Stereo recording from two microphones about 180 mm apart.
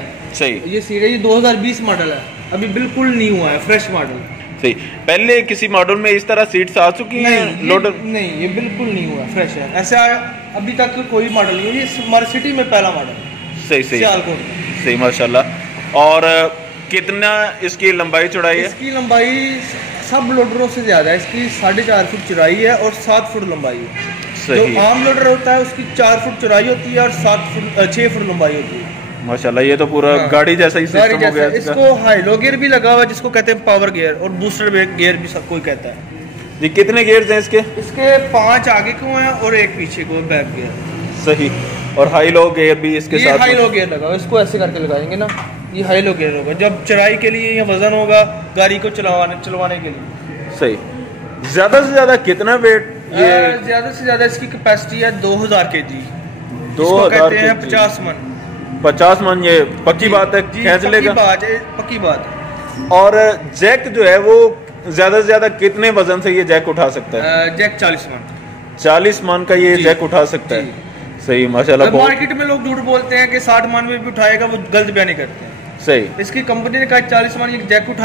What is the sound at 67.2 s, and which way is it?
Mantra, 90° right.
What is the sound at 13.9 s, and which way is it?
Speech, 55° right (ahead or behind).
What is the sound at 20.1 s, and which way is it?
A man's voice, 75° right (ahead or behind).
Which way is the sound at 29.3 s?
10° right (ahead or behind).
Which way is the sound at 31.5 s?
65° right (ahead or behind).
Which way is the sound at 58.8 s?
20° right (ahead or behind).